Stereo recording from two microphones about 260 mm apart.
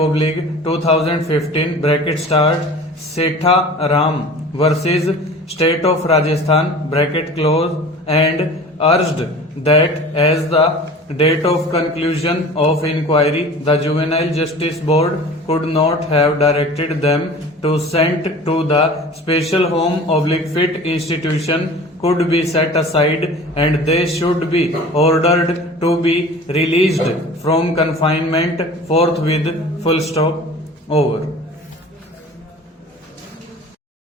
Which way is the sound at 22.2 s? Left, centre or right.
Left.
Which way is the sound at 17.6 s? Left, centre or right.
Left.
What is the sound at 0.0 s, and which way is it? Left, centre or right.
Speech, left.